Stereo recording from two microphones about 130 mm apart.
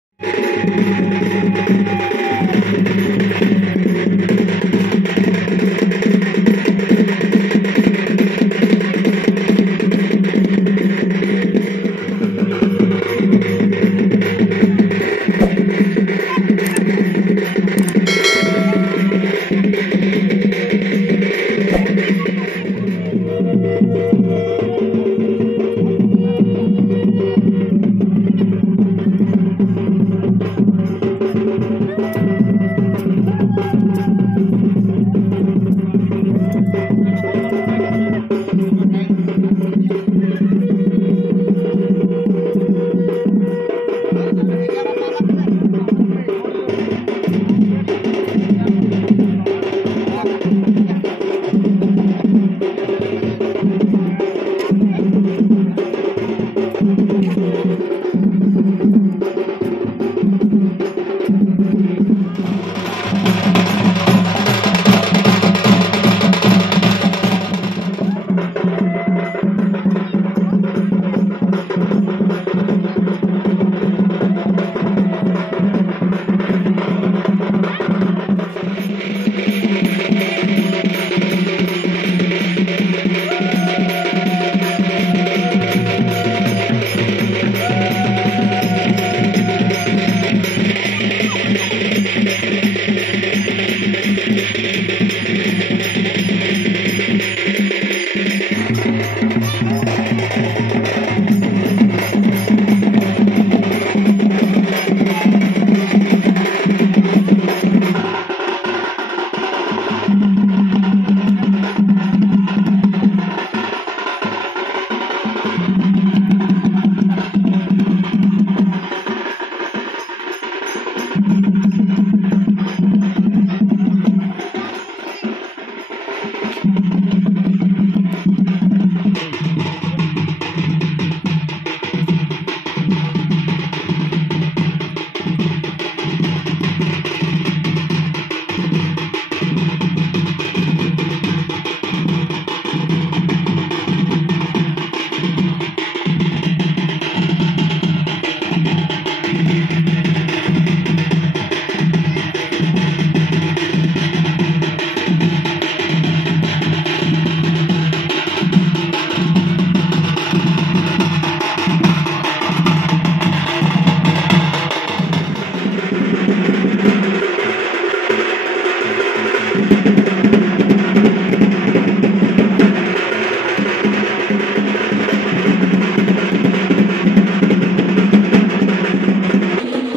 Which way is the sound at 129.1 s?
20° left (ahead or behind).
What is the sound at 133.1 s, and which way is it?
Music, 20° left (ahead or behind).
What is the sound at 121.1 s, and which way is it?
Music, 35° right (ahead or behind).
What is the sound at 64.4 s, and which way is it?
Music, 35° left (ahead or behind).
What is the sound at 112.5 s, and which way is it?
Music, 30° right (ahead or behind).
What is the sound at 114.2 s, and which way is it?
Music, 35° right (ahead or behind).